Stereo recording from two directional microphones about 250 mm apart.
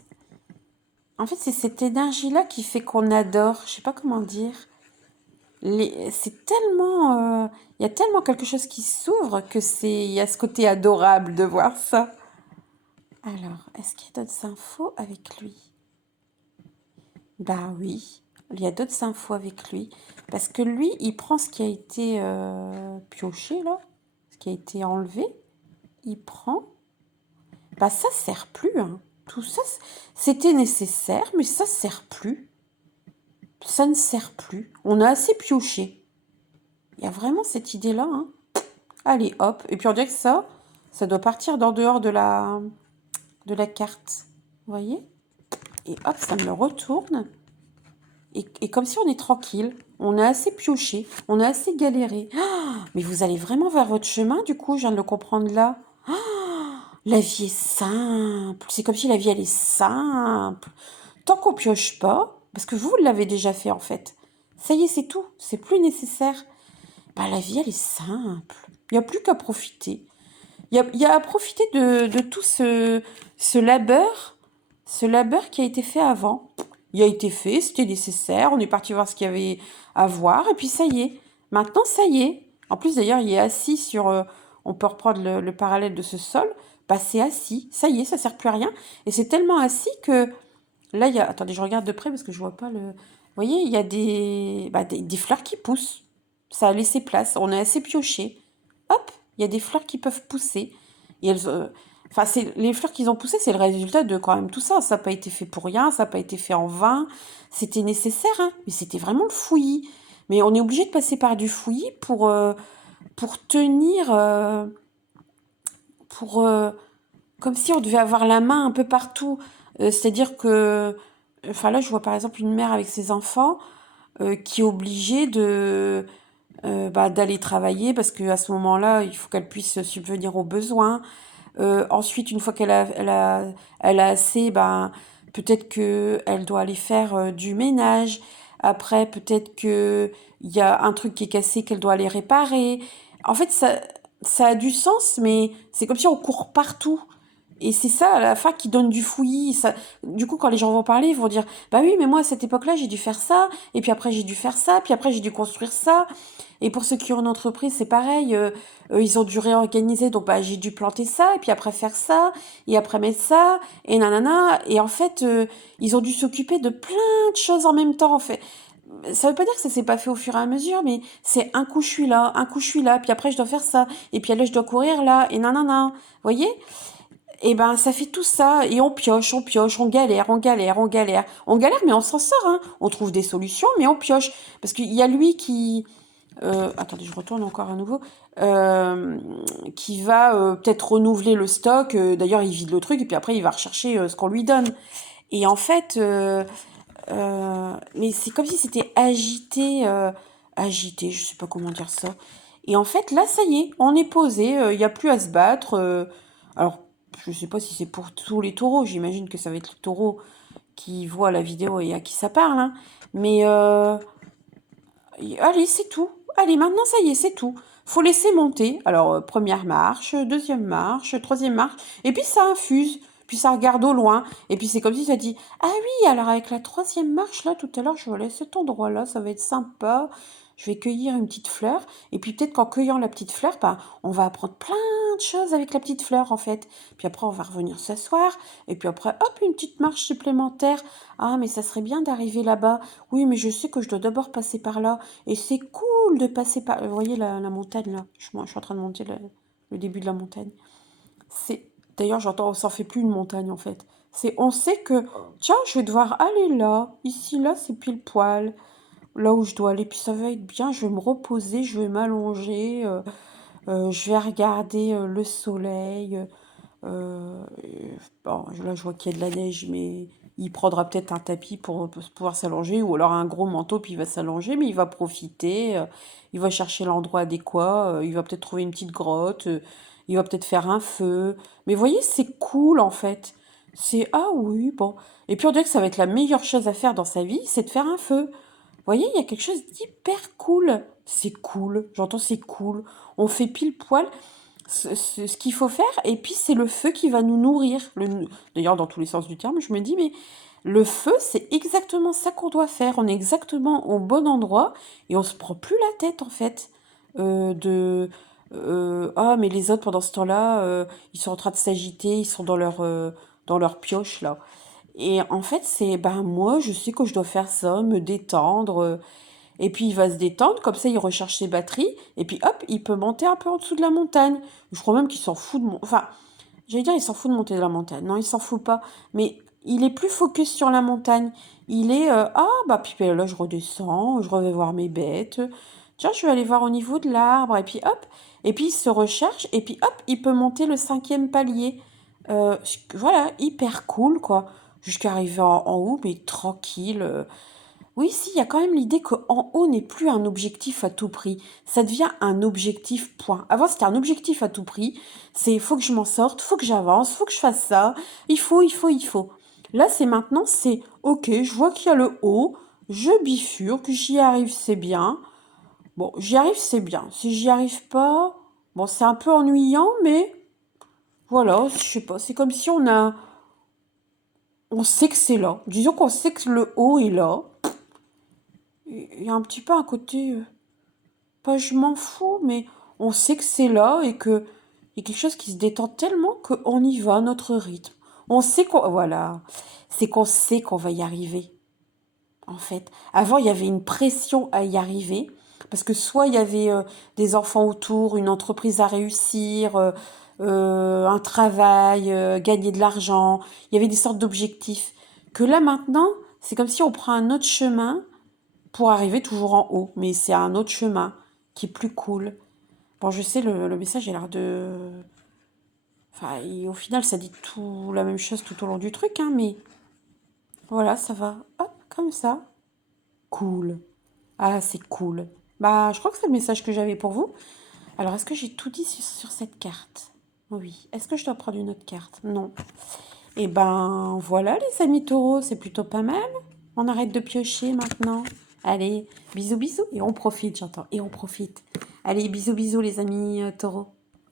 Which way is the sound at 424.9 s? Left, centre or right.
Centre.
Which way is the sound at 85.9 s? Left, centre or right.
Centre.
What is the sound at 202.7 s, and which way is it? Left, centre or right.
Speech, centre.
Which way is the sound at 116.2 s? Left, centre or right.
Right.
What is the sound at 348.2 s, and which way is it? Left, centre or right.
A woman's voice, centre.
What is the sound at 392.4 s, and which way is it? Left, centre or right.
A woman's voice, centre.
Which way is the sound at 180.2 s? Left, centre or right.
Centre.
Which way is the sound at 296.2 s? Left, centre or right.
Centre.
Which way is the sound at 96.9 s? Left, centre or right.
Centre.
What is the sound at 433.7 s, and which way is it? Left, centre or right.
A woman's voice, right.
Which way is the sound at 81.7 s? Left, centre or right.
Centre.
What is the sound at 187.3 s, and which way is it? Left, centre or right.
Speech, centre.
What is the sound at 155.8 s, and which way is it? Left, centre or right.
Speech, centre.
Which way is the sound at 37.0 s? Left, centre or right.
Centre.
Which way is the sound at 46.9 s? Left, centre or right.
Right.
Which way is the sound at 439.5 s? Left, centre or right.
Centre.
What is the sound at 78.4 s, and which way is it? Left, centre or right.
Speech, centre.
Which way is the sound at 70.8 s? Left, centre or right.
Centre.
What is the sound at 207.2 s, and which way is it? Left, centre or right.
Speech, centre.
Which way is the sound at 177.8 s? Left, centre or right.
Right.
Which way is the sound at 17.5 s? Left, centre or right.
Centre.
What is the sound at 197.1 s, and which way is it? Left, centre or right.
Speech, centre.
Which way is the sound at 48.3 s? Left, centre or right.
Centre.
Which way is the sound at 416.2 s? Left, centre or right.
Right.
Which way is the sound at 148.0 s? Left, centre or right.
Centre.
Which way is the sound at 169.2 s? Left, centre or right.
Centre.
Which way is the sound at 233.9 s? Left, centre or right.
Centre.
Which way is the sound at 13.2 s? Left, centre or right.
Centre.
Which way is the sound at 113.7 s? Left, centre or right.
Centre.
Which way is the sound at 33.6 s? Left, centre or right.
Centre.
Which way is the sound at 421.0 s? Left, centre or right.
Centre.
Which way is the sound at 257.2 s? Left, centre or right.
Centre.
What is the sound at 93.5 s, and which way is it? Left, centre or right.
Speech, centre.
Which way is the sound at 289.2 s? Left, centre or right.
Centre.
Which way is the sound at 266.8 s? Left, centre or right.
Centre.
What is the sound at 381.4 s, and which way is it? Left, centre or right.
A woman's voice, centre.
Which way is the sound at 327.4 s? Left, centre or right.
Centre.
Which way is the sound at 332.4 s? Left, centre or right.
Centre.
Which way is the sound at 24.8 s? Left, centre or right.
Centre.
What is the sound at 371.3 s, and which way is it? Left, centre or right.
A woman's voice, centre.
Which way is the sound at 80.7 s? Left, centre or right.
Right.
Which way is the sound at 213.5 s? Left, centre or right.
Centre.